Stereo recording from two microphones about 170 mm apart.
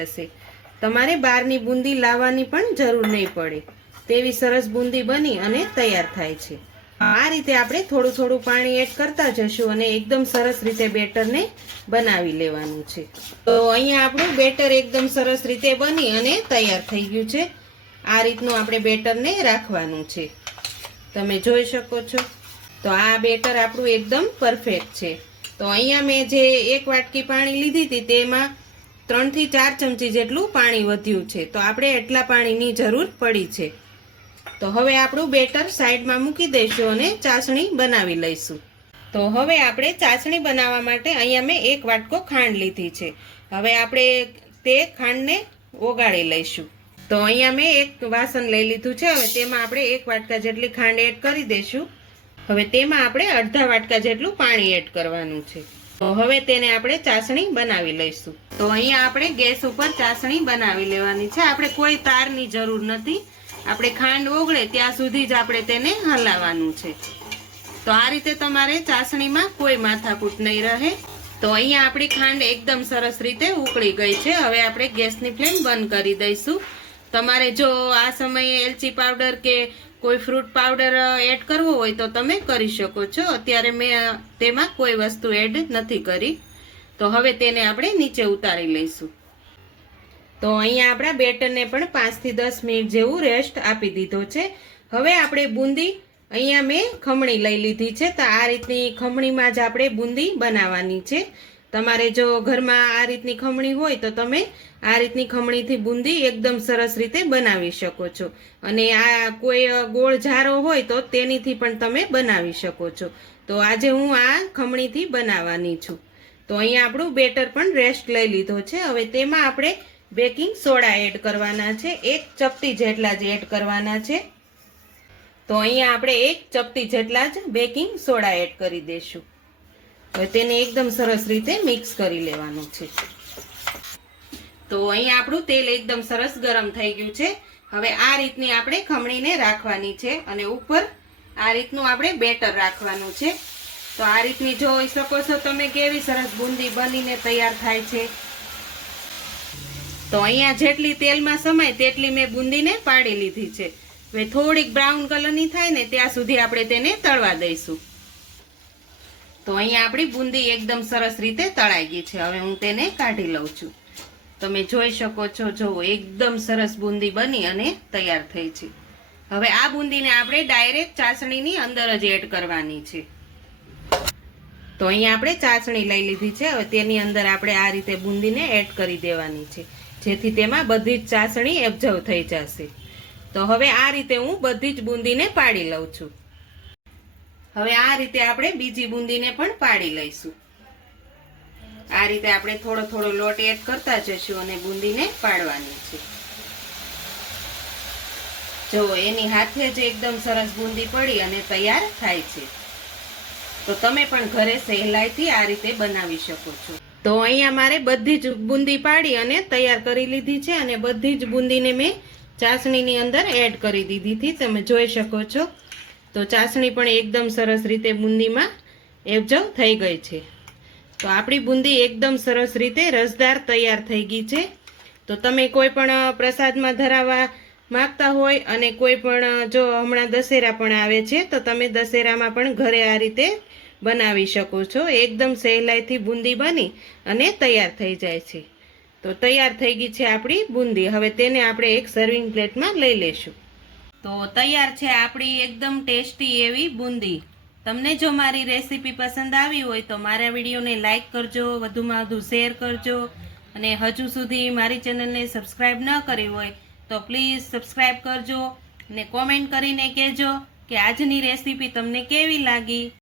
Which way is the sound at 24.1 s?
50° right (ahead or behind).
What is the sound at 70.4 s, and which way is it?
A woman's voice, 45° right (ahead or behind).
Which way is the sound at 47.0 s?
65° right (ahead or behind).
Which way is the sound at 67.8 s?
45° right (ahead or behind).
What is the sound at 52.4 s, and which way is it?
A woman's voice, 55° right (ahead or behind).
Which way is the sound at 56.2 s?
55° right (ahead or behind).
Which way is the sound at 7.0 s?
65° right (ahead or behind).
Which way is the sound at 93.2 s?
60° right (ahead or behind).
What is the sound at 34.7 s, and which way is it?
A woman's voice, 55° right (ahead or behind).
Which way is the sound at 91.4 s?
60° right (ahead or behind).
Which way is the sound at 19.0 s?
50° right (ahead or behind).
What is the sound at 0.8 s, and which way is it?
A woman's voice, 55° right (ahead or behind).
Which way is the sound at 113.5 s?
60° right (ahead or behind).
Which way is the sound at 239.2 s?
50° right (ahead or behind).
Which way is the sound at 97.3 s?
60° right (ahead or behind).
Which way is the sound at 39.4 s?
40° right (ahead or behind).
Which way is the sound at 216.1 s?
45° right (ahead or behind).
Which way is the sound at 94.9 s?
60° right (ahead or behind).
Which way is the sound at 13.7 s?
50° right (ahead or behind).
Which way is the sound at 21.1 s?
50° right (ahead or behind).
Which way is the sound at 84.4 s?
45° right (ahead or behind).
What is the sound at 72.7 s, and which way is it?
Speech, 45° right (ahead or behind).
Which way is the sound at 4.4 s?
60° right (ahead or behind).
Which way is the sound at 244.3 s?
40° right (ahead or behind).